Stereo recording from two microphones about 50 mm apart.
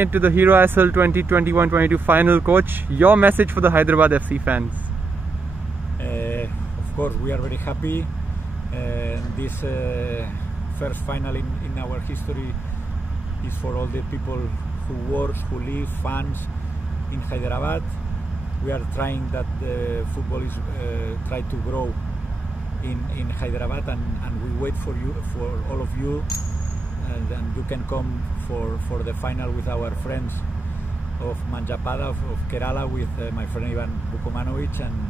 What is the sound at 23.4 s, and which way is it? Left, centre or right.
Speech, left.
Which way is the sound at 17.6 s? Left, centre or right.
Left.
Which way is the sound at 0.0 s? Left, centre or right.
Right.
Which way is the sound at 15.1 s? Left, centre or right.
Left.